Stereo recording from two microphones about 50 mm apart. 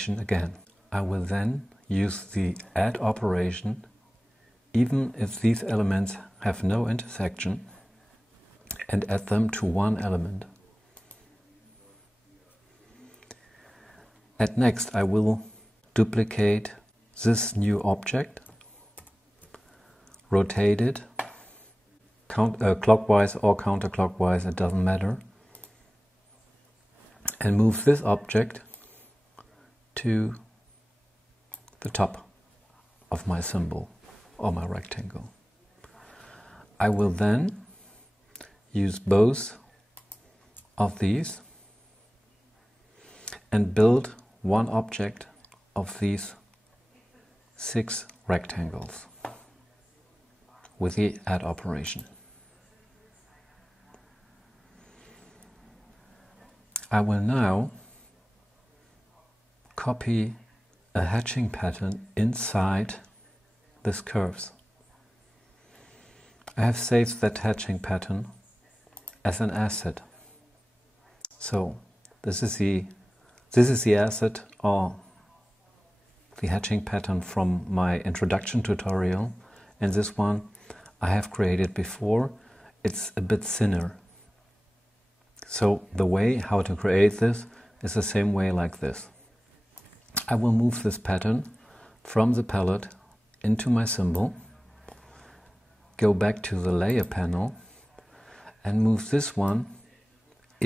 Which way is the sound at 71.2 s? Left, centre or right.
Centre.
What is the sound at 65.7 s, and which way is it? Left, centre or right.
Speech, centre.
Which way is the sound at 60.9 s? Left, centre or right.
Centre.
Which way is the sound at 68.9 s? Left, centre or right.
Left.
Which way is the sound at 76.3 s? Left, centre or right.
Centre.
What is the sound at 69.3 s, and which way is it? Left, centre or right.
Speech, centre.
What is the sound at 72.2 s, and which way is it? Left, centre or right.
Speech, centre.